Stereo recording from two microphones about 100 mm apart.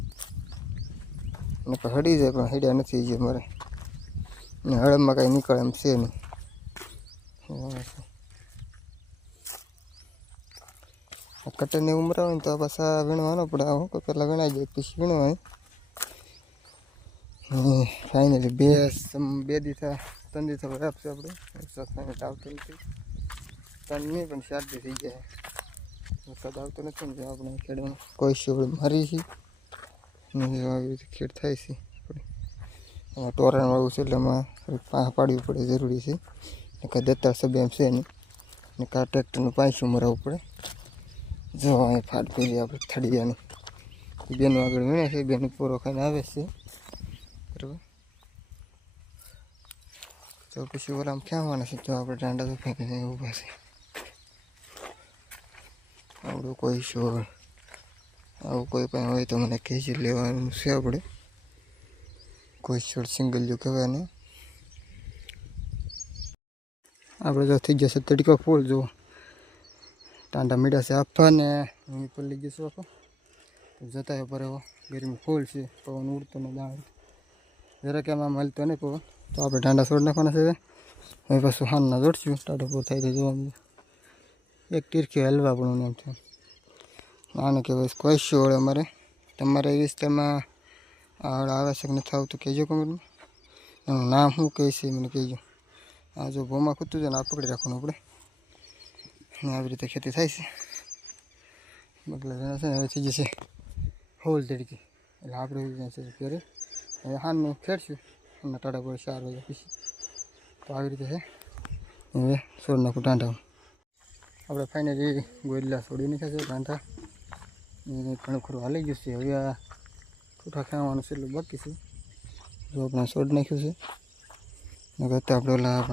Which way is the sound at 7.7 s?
5° left (ahead or behind).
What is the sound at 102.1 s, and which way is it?
Speech, 35° right (ahead or behind).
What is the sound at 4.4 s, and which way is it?
Speech, 20° left (ahead or behind).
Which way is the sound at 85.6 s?
35° left (ahead or behind).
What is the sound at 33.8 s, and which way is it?
Speech, 20° left (ahead or behind).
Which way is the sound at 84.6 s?
5° left (ahead or behind).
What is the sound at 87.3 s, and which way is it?
Speech, 5° left (ahead or behind).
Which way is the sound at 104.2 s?
10° right (ahead or behind).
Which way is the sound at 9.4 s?
30° left (ahead or behind).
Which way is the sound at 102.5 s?
50° right (ahead or behind).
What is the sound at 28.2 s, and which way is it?
Speech, 50° left (ahead or behind).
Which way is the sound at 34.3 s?
35° left (ahead or behind).